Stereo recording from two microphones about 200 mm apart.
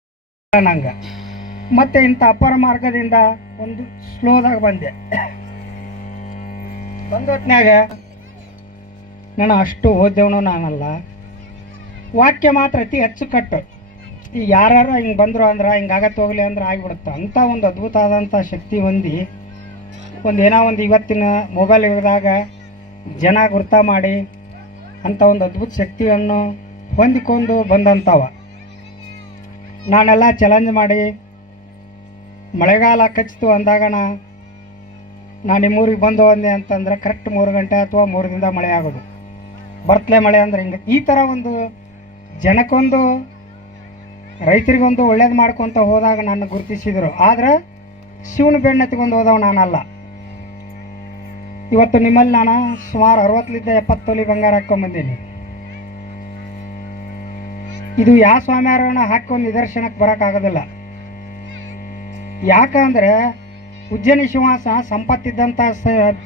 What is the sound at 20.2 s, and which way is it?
Speech, 40° left (ahead or behind).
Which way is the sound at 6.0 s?
40° left (ahead or behind).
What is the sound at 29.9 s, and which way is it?
A man's voice, 40° left (ahead or behind).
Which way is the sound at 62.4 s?
40° left (ahead or behind).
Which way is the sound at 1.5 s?
45° left (ahead or behind).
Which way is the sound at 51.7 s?
40° left (ahead or behind).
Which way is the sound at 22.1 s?
40° left (ahead or behind).